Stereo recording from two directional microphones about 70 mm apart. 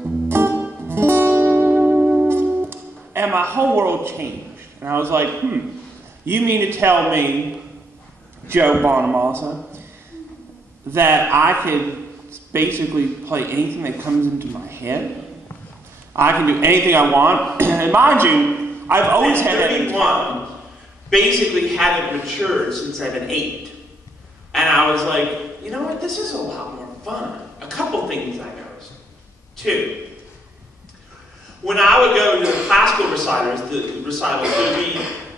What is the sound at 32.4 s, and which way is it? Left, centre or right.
A man's voice, centre.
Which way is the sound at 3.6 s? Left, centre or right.
Right.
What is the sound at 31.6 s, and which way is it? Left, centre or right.
A man's voice, centre.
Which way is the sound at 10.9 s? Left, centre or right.
Right.